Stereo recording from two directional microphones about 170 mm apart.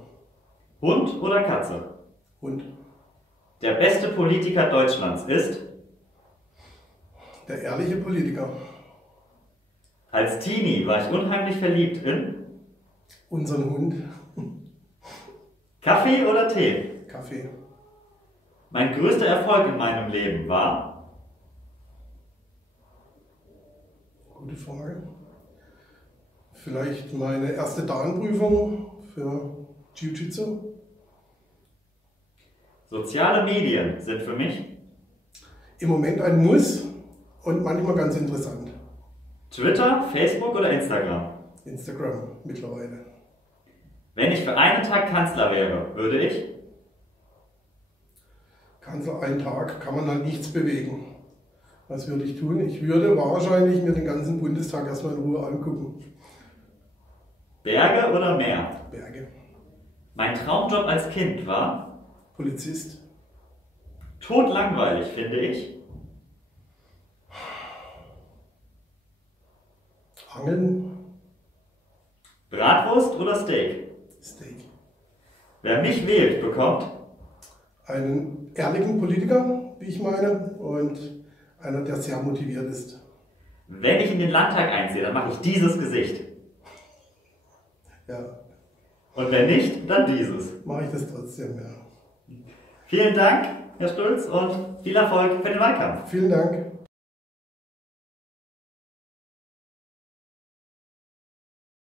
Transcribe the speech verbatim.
Hund oder Katze? Hund. Der beste Politiker Deutschlands ist? Der ehrliche Politiker. Als Teenie war ich unheimlich verliebt in? Unseren Hund. Kaffee oder Tee? Kaffee. Mein größter Erfolg in meinem Leben war? Gute Frage. Vielleicht meine erste Darmprüfung für Jiu-Jitsu. Soziale Medien sind für mich? Im Moment ein Muss und manchmal ganz interessant. Twitter, Facebook oder Instagram? Instagram mittlerweile. Wenn ich für einen Tag Kanzler wäre, würde ich? Kanzler, einen Tag kann man dann nichts bewegen. Was würde ich tun? Ich würde wahrscheinlich mir den ganzen Bundestag erstmal in Ruhe angucken. Berge oder Meer? Berge. Mein Traumjob als Kind war? Polizist. Todlangweilig, finde ich. Angeln. Bratwurst oder Steak? Steak. Wer mich wählt, bekommt? Einen ehrlichen Politiker, wie ich meine, und einer, der sehr motiviert ist. Wenn ich in den Landtag einziehe, dann mache ich dieses Gesicht. Ja. Und wenn nicht, dann dieses. Mache ich das trotzdem, ja. Vielen Dank, Herr Stulz, und viel Erfolg für den Wahlkampf. Vielen Dank.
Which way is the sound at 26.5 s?
Centre (ahead or behind).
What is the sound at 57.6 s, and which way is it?
Speech, 35° left (ahead or behind).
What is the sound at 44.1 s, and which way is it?
Speech, 35° left (ahead or behind).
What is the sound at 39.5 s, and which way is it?
Speech, 35° left (ahead or behind).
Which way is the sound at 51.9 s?
Centre (ahead or behind).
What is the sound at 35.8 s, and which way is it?
A man's voice, centre (ahead or behind).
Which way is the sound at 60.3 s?
35° left (ahead or behind).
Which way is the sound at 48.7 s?
Centre (ahead or behind).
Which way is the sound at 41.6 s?
Centre (ahead or behind).